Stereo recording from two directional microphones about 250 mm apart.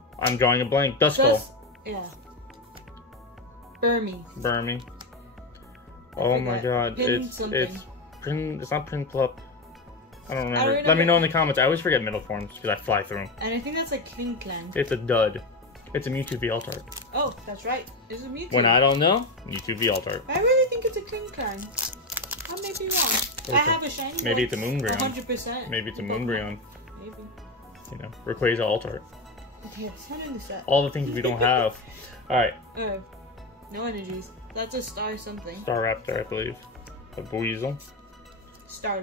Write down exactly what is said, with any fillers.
I'm drawing a blank. Duskull. Dust, yeah. Burmy. Burmy. Oh my god. Pin it's something. it's Prin, it's not Prinplup. I don't remember. I remember. Let me know in the comments. I always forget middle forms because I fly through them. And I think that's like King Clan. It's a dud. It's a Mewtwo V Altart. Oh, that's right. It's a Mewtwo. When I don't know, Mewtwo V Altart. I really think it's a King Clan. I may be wrong. Okay. I have a shiny Maybe one. It's a Moonbreon. one hundred percent. Maybe it's a Moonbreon. Maybe. You know, Rayquaza Altart. Okay, it's not in the set. All the things we don't have. Alright. Uh, no energies. That's a star something. Staraptor, I believe. A Buizel. Star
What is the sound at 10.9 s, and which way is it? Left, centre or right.
Speech, centre.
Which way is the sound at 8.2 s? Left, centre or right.
Centre.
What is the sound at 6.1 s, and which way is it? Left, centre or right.
Speech, centre.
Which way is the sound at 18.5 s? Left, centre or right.
Centre.